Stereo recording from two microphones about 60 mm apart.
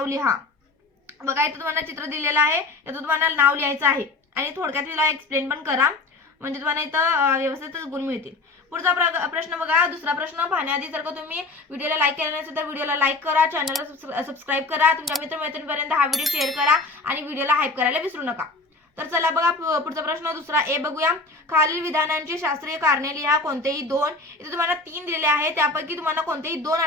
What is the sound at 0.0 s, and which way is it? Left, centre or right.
A woman's voice, right.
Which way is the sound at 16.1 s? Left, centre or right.
Centre.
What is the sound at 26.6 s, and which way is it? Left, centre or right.
Speech, right.